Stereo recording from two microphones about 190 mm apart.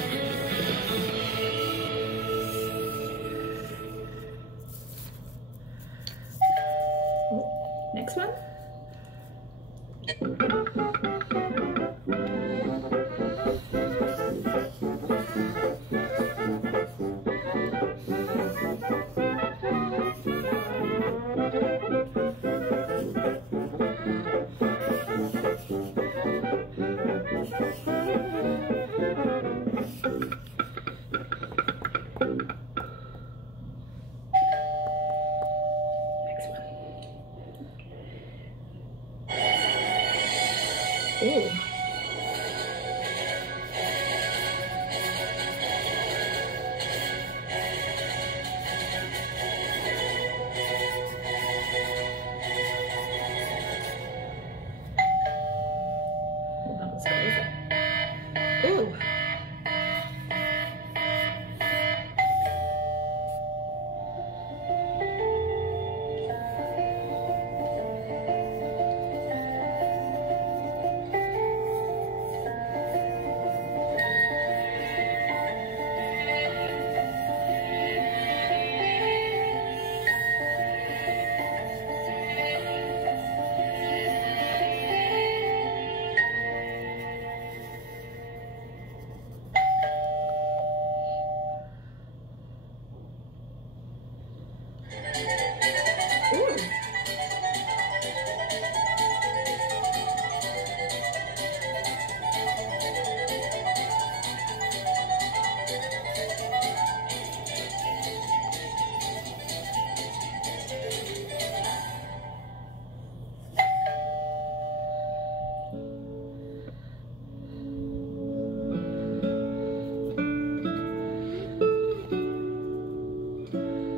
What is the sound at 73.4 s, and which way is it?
Music, 50° right (ahead or behind).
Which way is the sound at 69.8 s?
45° right (ahead or behind).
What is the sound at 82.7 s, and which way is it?
Music, 50° right (ahead or behind).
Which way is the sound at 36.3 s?
50° right (ahead or behind).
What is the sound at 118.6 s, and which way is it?
Music, 50° right (ahead or behind).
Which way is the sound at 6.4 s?
50° right (ahead or behind).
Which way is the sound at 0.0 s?
55° right (ahead or behind).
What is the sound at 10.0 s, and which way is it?
Music, 50° right (ahead or behind).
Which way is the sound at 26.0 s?
55° right (ahead or behind).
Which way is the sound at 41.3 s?
50° right (ahead or behind).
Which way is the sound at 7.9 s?
50° right (ahead or behind).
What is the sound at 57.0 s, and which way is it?
Alarm, 50° right (ahead or behind).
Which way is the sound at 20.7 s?
50° right (ahead or behind).